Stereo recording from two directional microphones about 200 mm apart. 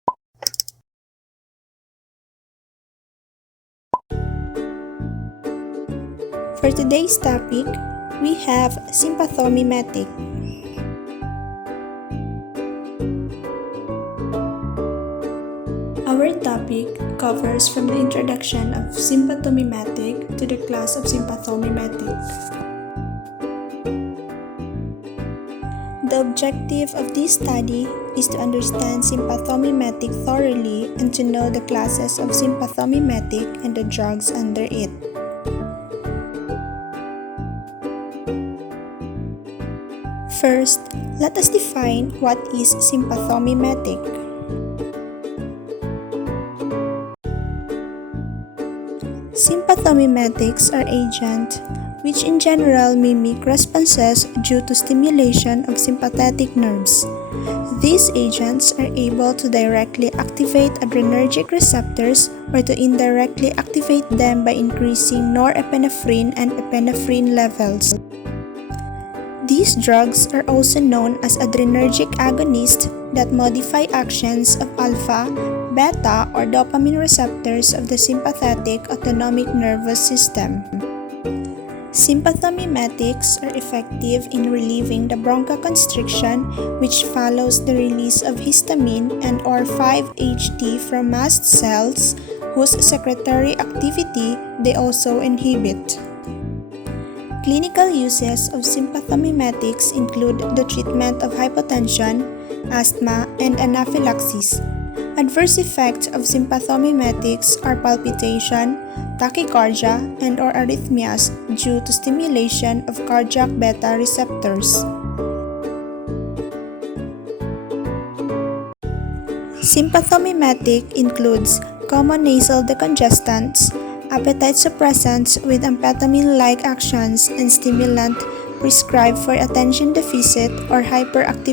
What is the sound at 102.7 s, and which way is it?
Music, 45° left (ahead or behind).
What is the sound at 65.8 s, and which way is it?
Speech, 40° left (ahead or behind).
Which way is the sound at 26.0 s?
35° left (ahead or behind).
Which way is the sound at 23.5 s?
5° left (ahead or behind).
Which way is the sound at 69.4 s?
45° left (ahead or behind).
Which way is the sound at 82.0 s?
45° left (ahead or behind).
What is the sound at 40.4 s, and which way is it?
Music, 40° left (ahead or behind).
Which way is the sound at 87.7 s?
40° left (ahead or behind).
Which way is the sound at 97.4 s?
45° left (ahead or behind).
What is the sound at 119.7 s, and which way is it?
A woman's voice, 45° left (ahead or behind).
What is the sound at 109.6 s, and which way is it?
A woman's voice, 40° left (ahead or behind).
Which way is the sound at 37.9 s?
5° left (ahead or behind).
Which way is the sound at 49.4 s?
40° left (ahead or behind).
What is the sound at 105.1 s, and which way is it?
Speech, 40° left (ahead or behind).